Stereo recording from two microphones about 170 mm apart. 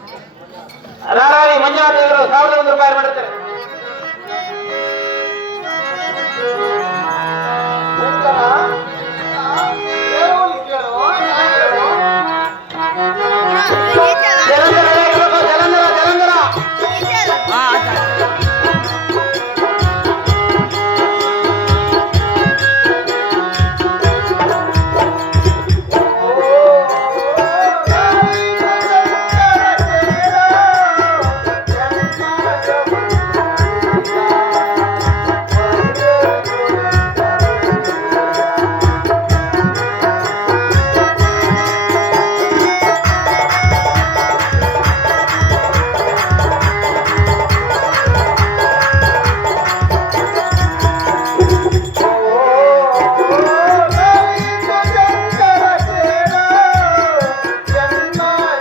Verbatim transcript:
ರಾರಾಯಿ ಮಂಜುನಾಥರು ಸಾವಿರದ ಒಂದು ರೂಪಾಯಿ ಮಾಡುತ್ತಾರೆ.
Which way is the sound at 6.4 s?
15° right (ahead or behind).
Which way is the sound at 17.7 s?
15° right (ahead or behind).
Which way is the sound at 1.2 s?
20° right (ahead or behind).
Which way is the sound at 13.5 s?
15° left (ahead or behind).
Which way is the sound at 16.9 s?
20° left (ahead or behind).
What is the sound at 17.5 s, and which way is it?
Music, 10° left (ahead or behind).